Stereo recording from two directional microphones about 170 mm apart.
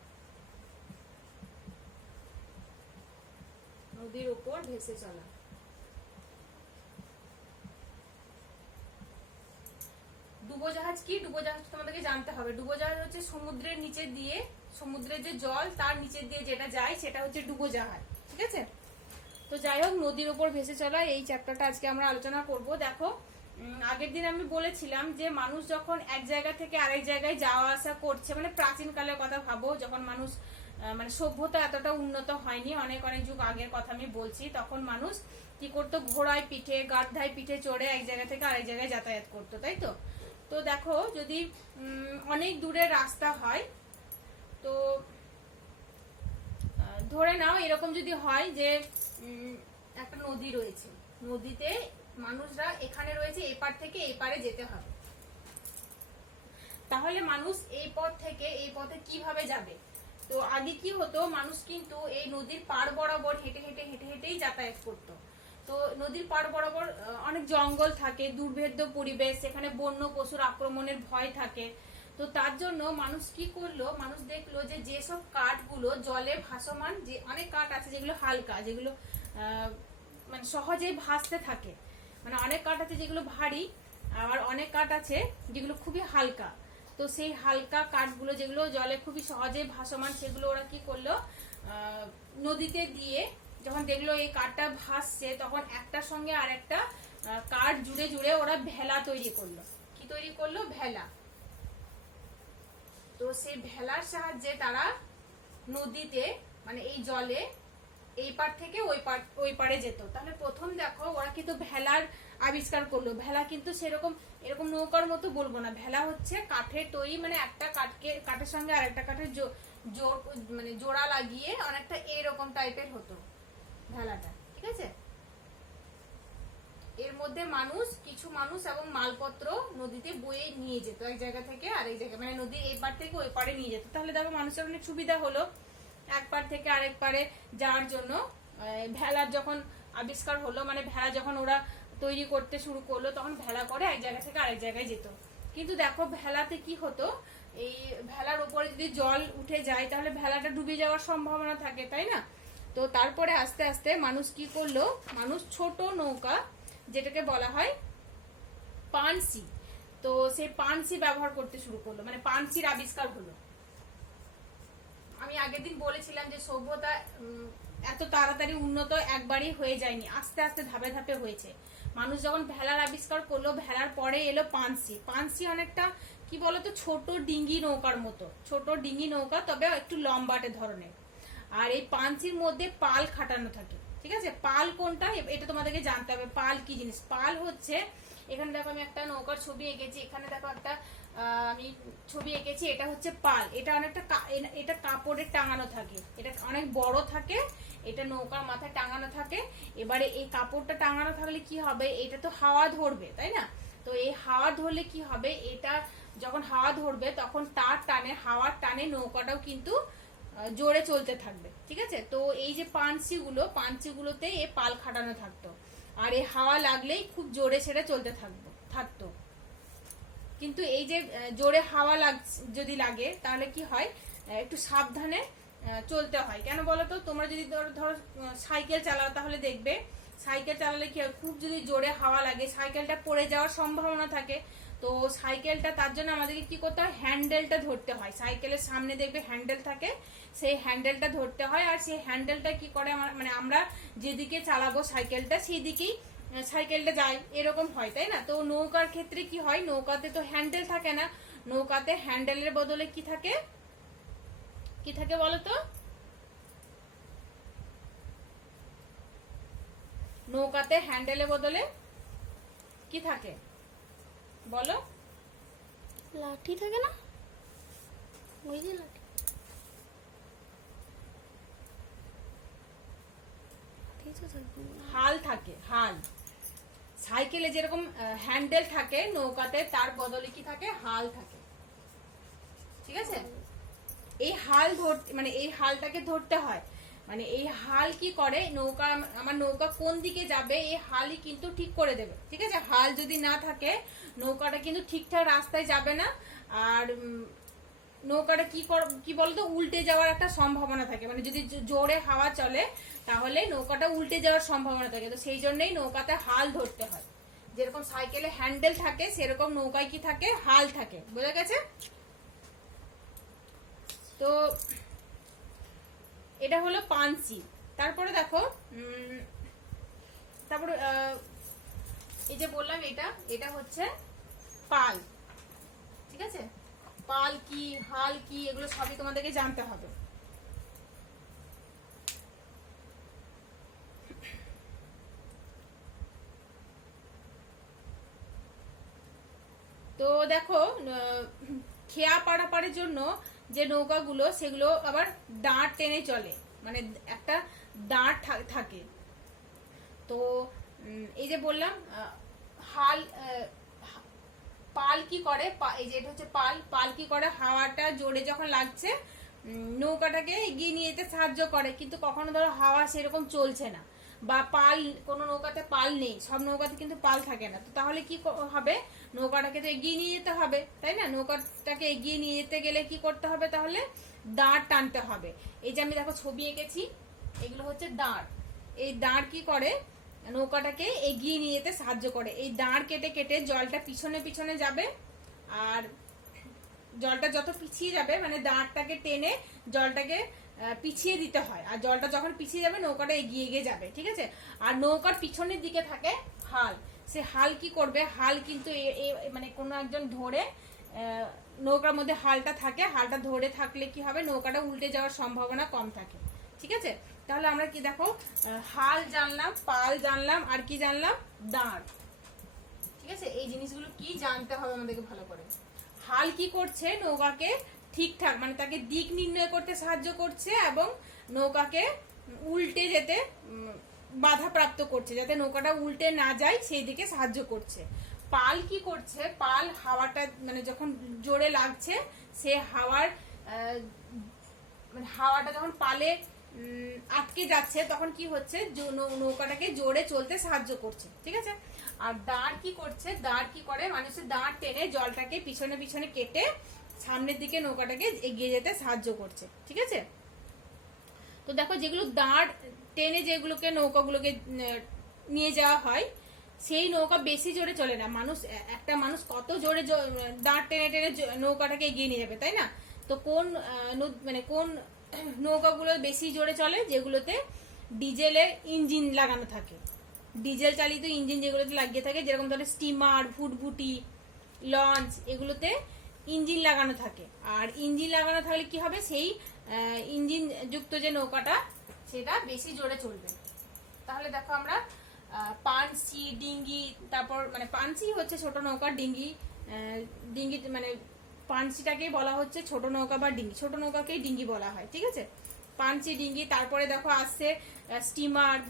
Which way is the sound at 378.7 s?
55° right (ahead or behind).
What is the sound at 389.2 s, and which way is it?
A woman's voice, 50° right (ahead or behind).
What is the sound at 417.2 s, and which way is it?
A woman's voice, 55° right (ahead or behind).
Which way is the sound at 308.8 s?
50° right (ahead or behind).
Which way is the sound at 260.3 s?
40° right (ahead or behind).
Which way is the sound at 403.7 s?
55° right (ahead or behind).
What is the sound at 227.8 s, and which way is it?
A woman's voice, 40° right (ahead or behind).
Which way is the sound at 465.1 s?
60° right (ahead or behind).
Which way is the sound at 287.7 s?
50° right (ahead or behind).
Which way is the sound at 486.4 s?
30° right (ahead or behind).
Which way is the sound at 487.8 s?
50° right (ahead or behind).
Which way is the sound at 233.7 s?
45° right (ahead or behind).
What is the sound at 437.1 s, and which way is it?
A woman's voice, 55° right (ahead or behind).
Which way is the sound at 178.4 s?
50° right (ahead or behind).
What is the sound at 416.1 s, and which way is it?
A woman's voice, 15° right (ahead or behind).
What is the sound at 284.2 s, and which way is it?
A woman's voice, 55° right (ahead or behind).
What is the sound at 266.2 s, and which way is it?
A child's voice, 40° right (ahead or behind).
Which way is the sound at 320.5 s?
50° right (ahead or behind).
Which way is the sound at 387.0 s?
50° right (ahead or behind).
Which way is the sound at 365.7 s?
45° right (ahead or behind).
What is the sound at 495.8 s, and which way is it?
A woman's voice, 50° right (ahead or behind).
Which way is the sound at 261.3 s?
40° right (ahead or behind).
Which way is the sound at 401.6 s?
45° right (ahead or behind).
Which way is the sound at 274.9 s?
40° right (ahead or behind).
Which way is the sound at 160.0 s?
45° right (ahead or behind).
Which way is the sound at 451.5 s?
50° right (ahead or behind).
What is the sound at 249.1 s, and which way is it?
A woman's voice, 50° right (ahead or behind).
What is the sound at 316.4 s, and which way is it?
A woman's voice, 45° right (ahead or behind).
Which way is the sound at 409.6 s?
30° right (ahead or behind).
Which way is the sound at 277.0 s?
50° right (ahead or behind).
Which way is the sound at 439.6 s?
55° right (ahead or behind).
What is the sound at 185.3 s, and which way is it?
A woman's voice, 45° right (ahead or behind).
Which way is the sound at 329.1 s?
40° right (ahead or behind).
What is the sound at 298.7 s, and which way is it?
A woman's voice, 50° right (ahead or behind).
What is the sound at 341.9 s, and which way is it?
A woman's voice, 55° right (ahead or behind).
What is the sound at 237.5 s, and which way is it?
A woman's voice, 50° right (ahead or behind).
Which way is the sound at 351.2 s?
50° right (ahead or behind).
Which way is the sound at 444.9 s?
50° right (ahead or behind).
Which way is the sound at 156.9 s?
50° right (ahead or behind).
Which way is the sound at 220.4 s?
50° right (ahead or behind).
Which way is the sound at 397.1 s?
50° right (ahead or behind).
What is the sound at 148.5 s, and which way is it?
A woman's voice, 50° right (ahead or behind).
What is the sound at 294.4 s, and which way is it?
A woman's voice, 40° right (ahead or behind).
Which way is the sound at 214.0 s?
40° right (ahead or behind).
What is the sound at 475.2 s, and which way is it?
A woman's voice, 45° right (ahead or behind).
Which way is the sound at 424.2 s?
55° right (ahead or behind).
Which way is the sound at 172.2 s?
45° right (ahead or behind).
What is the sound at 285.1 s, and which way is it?
A woman's voice, 55° right (ahead or behind).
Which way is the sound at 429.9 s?
50° right (ahead or behind).